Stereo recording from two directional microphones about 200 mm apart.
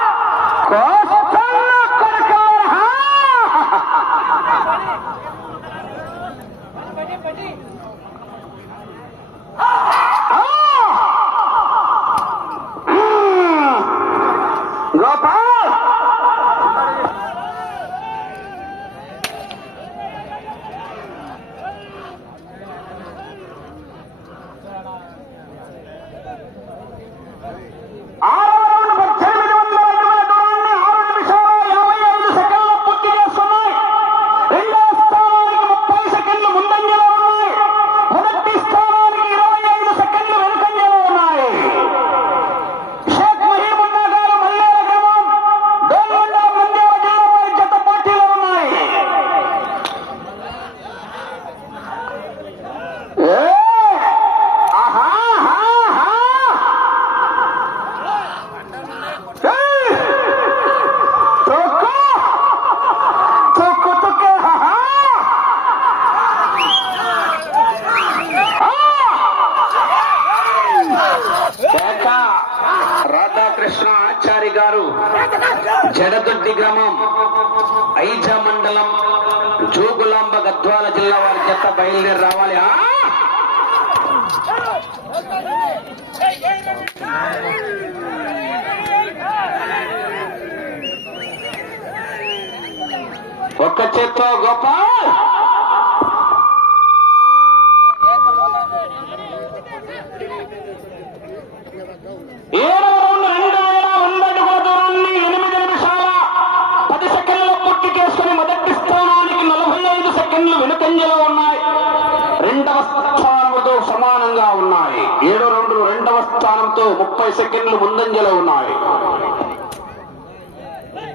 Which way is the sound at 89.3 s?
10° left (ahead or behind).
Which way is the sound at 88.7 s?
25° left (ahead or behind).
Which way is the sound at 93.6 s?
30° left (ahead or behind).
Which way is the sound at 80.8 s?
50° left (ahead or behind).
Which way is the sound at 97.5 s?
25° left (ahead or behind).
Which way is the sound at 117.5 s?
25° left (ahead or behind).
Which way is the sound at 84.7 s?
25° left (ahead or behind).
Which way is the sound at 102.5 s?
25° left (ahead or behind).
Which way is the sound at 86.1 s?
35° left (ahead or behind).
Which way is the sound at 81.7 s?
50° left (ahead or behind).